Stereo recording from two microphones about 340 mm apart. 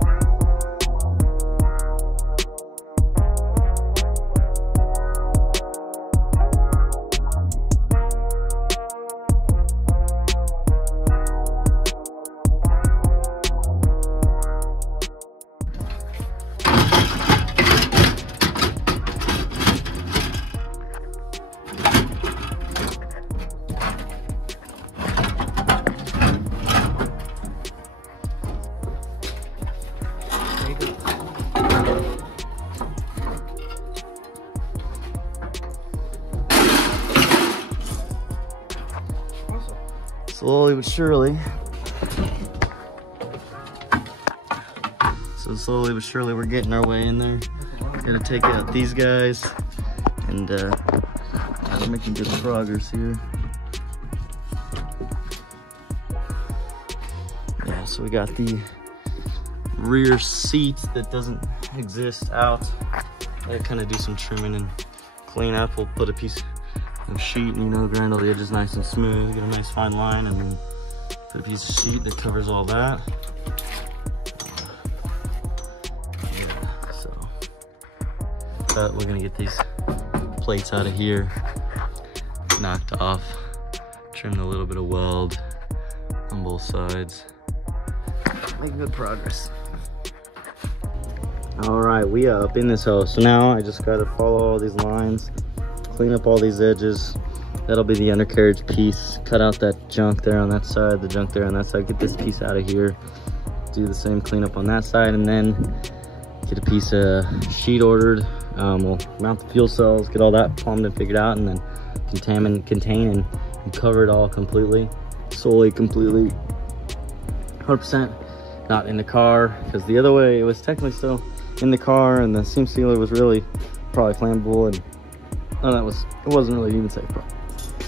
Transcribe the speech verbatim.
Slowly but surely. So slowly but surely we're getting our way in there. Gonna take out these guys, and uh, we're making good progress here. Yeah, so we got the rear seat that doesn't exist out. I kind of do some trimming and clean up. We'll put a piece of sheet and, you know, grind all the edges nice and smooth, get a nice fine line, and then put a piece of sheet that covers all that. Yeah, so but we're gonna get these plates out of here, knocked off, trimmed a little bit of weld on both sides. Making good progress. All right, we are up in this house. So now I just gotta follow all these lines, clean up all these edges. That'll be the undercarriage piece. Cut out that junk there on that side, the junk there on that side. Get this piece out of here. Do the same cleanup on that side, and then get a piece of sheet ordered. Um, we'll mount the fuel cells, get all that plumbed and figured out, and then contain, contain and, and cover it all completely, solely, completely, one hundred percent. Not in the car, because the other way it was technically still in the car, and the seam sealer was really probably flammable, and oh, that was it wasn't really even safe.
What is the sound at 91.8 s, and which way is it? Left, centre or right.
Speech, centre.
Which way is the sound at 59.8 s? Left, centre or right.
Centre.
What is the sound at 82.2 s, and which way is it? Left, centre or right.
Music, centre.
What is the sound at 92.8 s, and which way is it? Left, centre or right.
Speech, centre.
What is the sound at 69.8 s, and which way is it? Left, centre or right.
Speech, centre.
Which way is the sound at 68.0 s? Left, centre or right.
Right.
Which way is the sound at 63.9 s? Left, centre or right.
Centre.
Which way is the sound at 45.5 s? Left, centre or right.
Centre.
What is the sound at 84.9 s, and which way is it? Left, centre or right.
Speech, centre.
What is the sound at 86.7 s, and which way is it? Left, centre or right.
Speech, centre.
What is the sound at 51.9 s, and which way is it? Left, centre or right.
Speech, centre.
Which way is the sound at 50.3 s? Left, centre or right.
Centre.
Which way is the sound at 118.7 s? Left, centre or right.
Centre.